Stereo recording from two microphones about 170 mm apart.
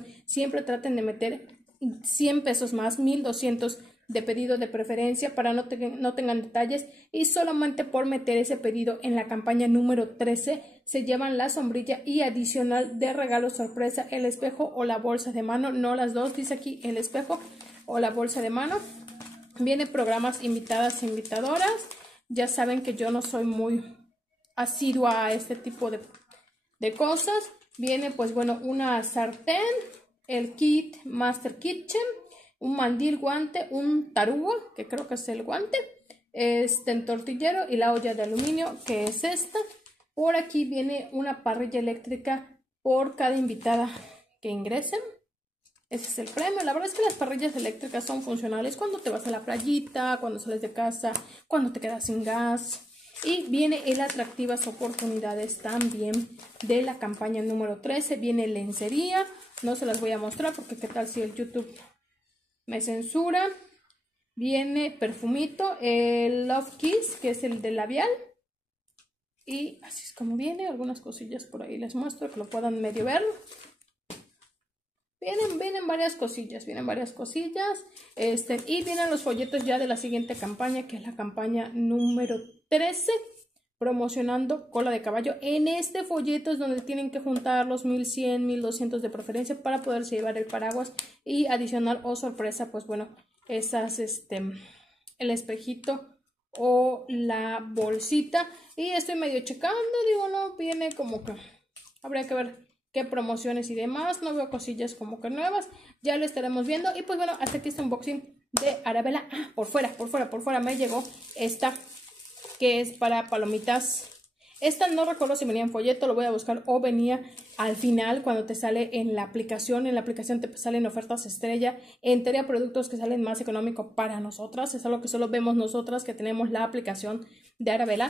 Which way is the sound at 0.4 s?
5° left (ahead or behind).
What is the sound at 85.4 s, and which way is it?
Speech, centre (ahead or behind).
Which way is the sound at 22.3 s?
Centre (ahead or behind).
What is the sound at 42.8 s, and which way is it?
Speech, 5° left (ahead or behind).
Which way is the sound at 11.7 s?
20° right (ahead or behind).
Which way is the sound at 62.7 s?
Centre (ahead or behind).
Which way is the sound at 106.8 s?
Centre (ahead or behind).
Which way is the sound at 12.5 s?
10° left (ahead or behind).